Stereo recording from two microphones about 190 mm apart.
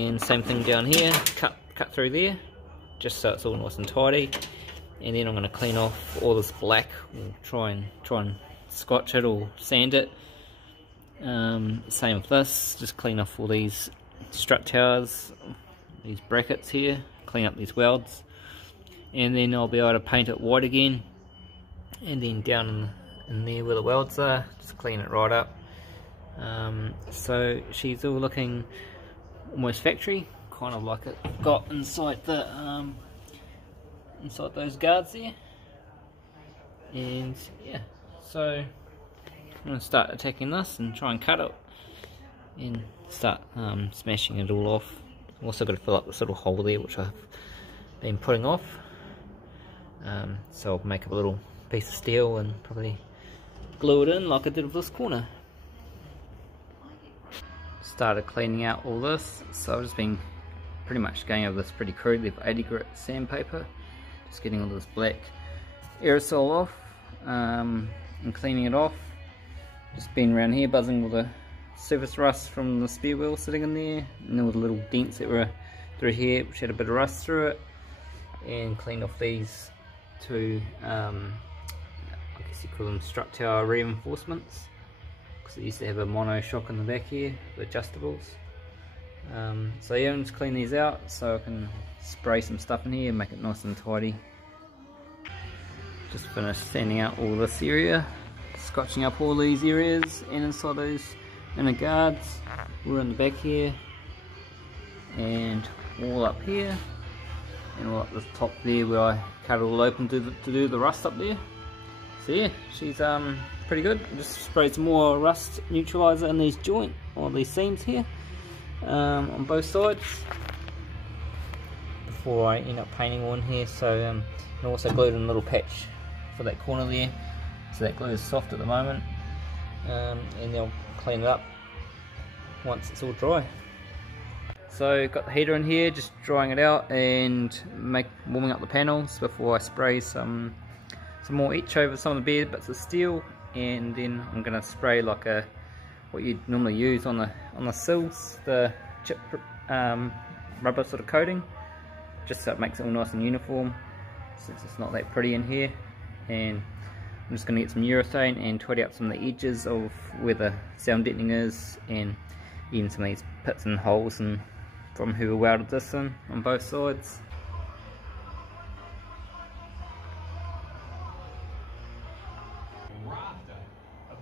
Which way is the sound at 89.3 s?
10° left (ahead or behind).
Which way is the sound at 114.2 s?
35° left (ahead or behind).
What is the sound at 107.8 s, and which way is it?
Speech, 15° left (ahead or behind).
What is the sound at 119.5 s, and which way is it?
Speech, centre (ahead or behind).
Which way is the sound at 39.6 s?
25° left (ahead or behind).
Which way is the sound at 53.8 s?
30° left (ahead or behind).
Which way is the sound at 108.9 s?
20° left (ahead or behind).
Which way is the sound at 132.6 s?
15° right (ahead or behind).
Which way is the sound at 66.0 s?
20° left (ahead or behind).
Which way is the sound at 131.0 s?
20° right (ahead or behind).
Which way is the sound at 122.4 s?
15° right (ahead or behind).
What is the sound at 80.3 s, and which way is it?
Speech, 15° left (ahead or behind).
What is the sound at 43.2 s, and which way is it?
A man's voice, 30° left (ahead or behind).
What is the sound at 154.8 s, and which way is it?
Speech, 15° left (ahead or behind).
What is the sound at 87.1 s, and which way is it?
Speech, 10° left (ahead or behind).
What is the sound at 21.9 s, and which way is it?
Speech, 20° left (ahead or behind).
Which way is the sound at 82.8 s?
10° left (ahead or behind).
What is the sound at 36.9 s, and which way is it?
Speech, 20° left (ahead or behind).